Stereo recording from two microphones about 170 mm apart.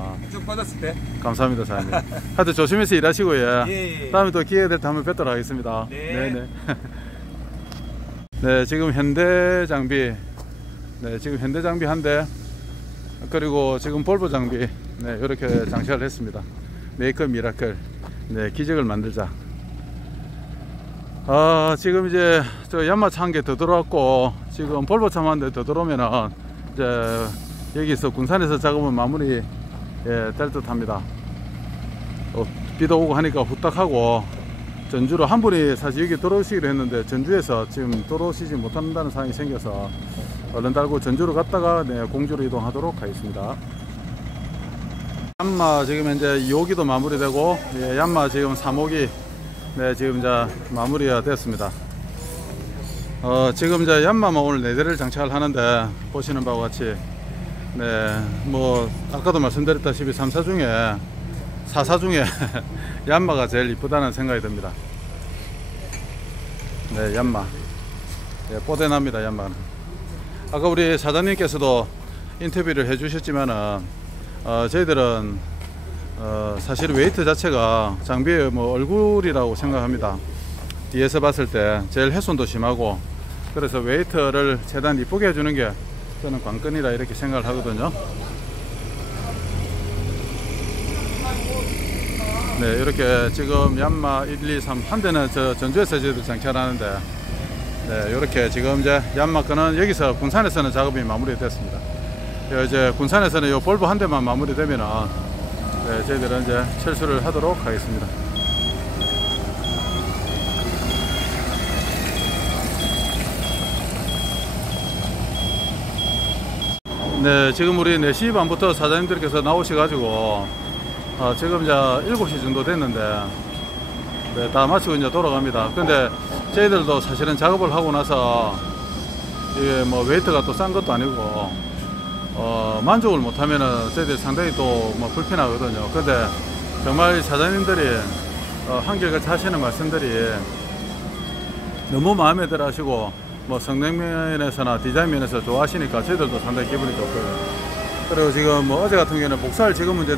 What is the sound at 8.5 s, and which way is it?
Speech, 10° left (ahead or behind).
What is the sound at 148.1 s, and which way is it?
Speech, 15° left (ahead or behind).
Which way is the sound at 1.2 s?
5° left (ahead or behind).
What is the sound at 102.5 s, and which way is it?
Speech, centre (ahead or behind).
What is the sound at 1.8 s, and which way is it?
Speech, 15° left (ahead or behind).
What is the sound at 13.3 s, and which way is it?
Speech, 5° left (ahead or behind).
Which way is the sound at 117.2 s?
5° right (ahead or behind).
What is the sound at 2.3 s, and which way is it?
Speech, 5° left (ahead or behind).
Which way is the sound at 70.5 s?
Centre (ahead or behind).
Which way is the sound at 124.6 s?
5° left (ahead or behind).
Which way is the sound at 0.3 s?
15° left (ahead or behind).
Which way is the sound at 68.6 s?
Centre (ahead or behind).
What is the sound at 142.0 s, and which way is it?
Speech, 10° left (ahead or behind).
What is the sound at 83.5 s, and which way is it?
Speech, 10° left (ahead or behind).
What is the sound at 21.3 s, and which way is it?
Speech, 15° left (ahead or behind).